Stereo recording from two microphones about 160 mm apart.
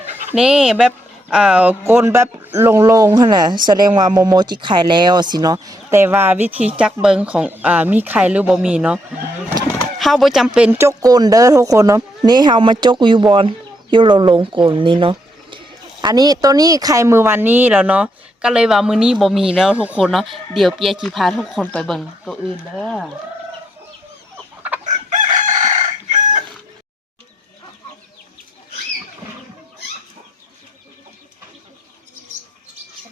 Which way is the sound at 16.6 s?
25° right (ahead or behind).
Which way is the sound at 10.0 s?
Centre (ahead or behind).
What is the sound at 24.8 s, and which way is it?
Chicken, 50° right (ahead or behind).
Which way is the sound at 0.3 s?
5° right (ahead or behind).